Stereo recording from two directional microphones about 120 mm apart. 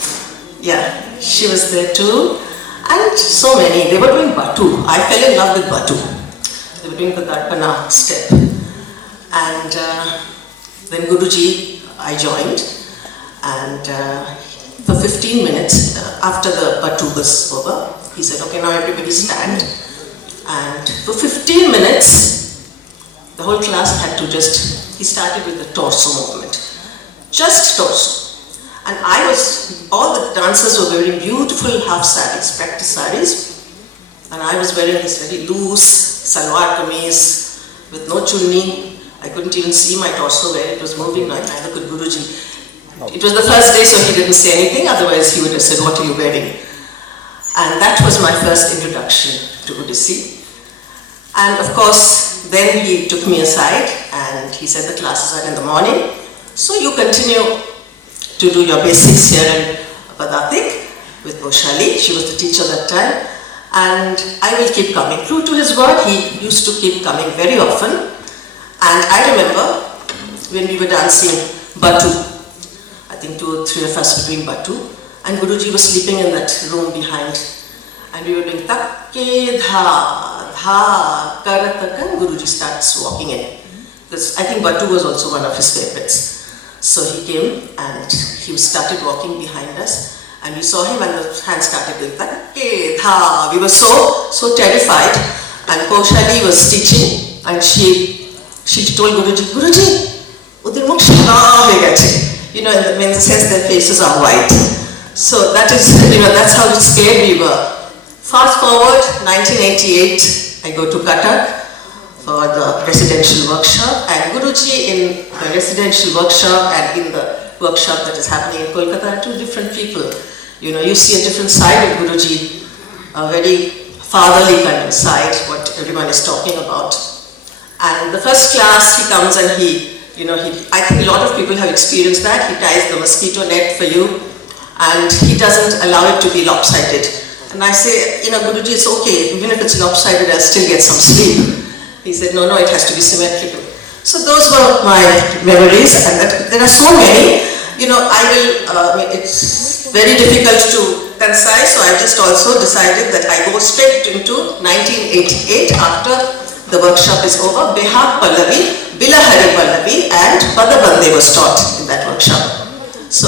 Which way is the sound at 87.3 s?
25° left (ahead or behind).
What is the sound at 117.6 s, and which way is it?
A man's voice, 25° left (ahead or behind).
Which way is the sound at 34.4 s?
20° left (ahead or behind).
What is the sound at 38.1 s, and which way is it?
A woman's voice, 20° left (ahead or behind).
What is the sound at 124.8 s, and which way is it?
A man's voice, 20° left (ahead or behind).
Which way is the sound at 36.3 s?
25° left (ahead or behind).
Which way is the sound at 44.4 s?
25° left (ahead or behind).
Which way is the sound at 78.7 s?
25° left (ahead or behind).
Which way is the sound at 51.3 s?
20° left (ahead or behind).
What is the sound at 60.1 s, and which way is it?
A woman's voice, 20° left (ahead or behind).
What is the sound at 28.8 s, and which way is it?
A woman's voice, 20° left (ahead or behind).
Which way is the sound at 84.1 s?
25° left (ahead or behind).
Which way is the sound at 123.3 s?
20° left (ahead or behind).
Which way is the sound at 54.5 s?
20° left (ahead or behind).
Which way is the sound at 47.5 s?
25° left (ahead or behind).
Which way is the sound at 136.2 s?
20° left (ahead or behind).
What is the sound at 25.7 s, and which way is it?
A woman's voice, 25° left (ahead or behind).